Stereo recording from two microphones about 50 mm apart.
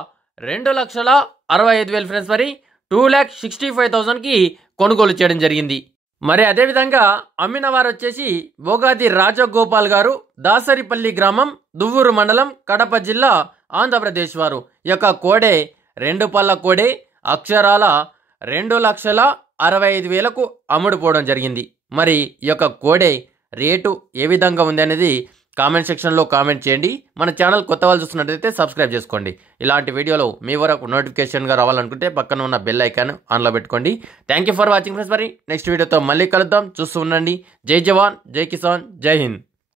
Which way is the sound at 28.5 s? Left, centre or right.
Right.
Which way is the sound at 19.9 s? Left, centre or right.
Right.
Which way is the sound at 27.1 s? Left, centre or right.
Right.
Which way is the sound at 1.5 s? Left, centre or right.
Centre.